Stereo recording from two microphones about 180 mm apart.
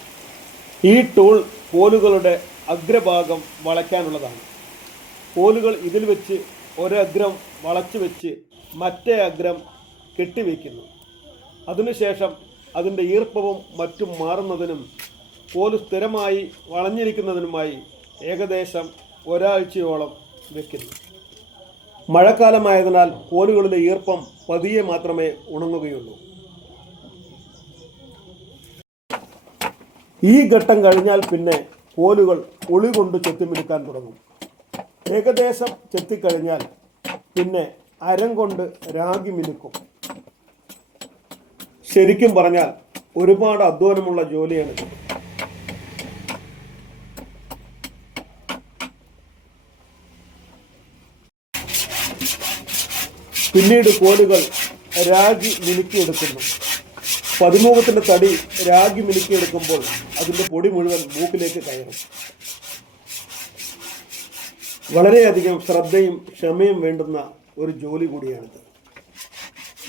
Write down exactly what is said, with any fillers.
ഈ ടൂൾ കോലുകളുടെ അഗ്രഭാഗം വളയ്ക്കാനുള്ളതാണ്. കോലുകൾ ഇതിൽ വെച്ച് ഒരഗ്രം വളച്ചു വെച്ച് മറ്റേ അഗ്രം കെട്ടിവെക്കുന്നു. അതിനുശേഷം അതിൻ്റെ ഈർപ്പവും മറ്റും മാറുന്നതിനും കോല് സ്ഥിരമായി വളഞ്ഞിരിക്കുന്നതിനുമായി ഏകദേശം ഒരാഴ്ചയോളം വയ്ക്കുന്നു. മഴക്കാലമായതിനാൽ കോലുകളിലെ ഈർപ്പം പതിയെ മാത്രമേ ഉണങ്ങുകയുള്ളൂ. ഈ ഘട്ടം കഴിഞ്ഞാൽ പിന്നെ കോലുകൾ ഉളി കൊണ്ട് ചെത്തിമിനുക്കാൻ തുടങ്ങും. ഏകദേശം ചെത്തിക്കഴിഞ്ഞാൽ പിന്നെ അരം കൊണ്ട് രാഗി മിനുക്കും. ശരിക്കും പറഞ്ഞാൽ ഒരുപാട് അധ്വാനമുള്ള ജോലിയാണ്. പിന്നീട് കോലുകൾ രാഗി മിനുക്കിയെടുക്കുന്നു. പതിമുഖത്തിൻ്റെ തടി രാഗി മിനുക്കിയെടുക്കുമ്പോൾ അതിൻ്റെ പൊടി മുഴുവൻ മൂക്കിലേക്ക് കയറും. വളരെയധികം ശ്രദ്ധയും ക്ഷമയും വേണ്ടുന്ന ഒരു ജോലി കൂടിയാണിത്.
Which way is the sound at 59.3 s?
40° right (ahead or behind).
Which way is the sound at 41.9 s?
40° right (ahead or behind).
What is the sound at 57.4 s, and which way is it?
Speech, 45° right (ahead or behind).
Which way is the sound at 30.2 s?
30° right (ahead or behind).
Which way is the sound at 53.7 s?
35° right (ahead or behind).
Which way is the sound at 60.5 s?
40° right (ahead or behind).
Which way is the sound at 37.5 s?
30° right (ahead or behind).